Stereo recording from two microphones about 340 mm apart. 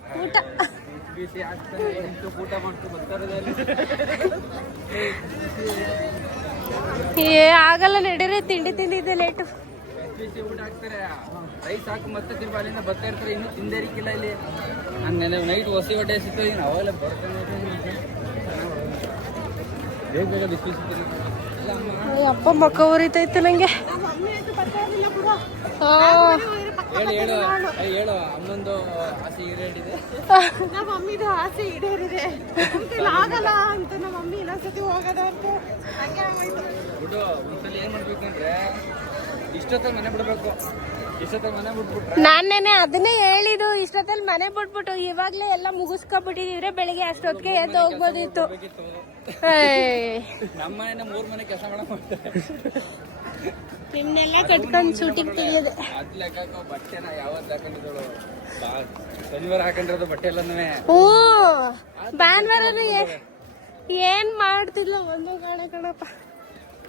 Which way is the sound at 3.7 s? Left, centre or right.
Right.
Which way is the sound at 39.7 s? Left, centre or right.
Right.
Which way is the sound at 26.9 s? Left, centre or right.
Centre.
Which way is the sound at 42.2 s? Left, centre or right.
Centre.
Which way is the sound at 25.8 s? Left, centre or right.
Centre.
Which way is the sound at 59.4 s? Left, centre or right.
Right.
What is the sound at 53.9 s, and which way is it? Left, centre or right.
Speech, centre.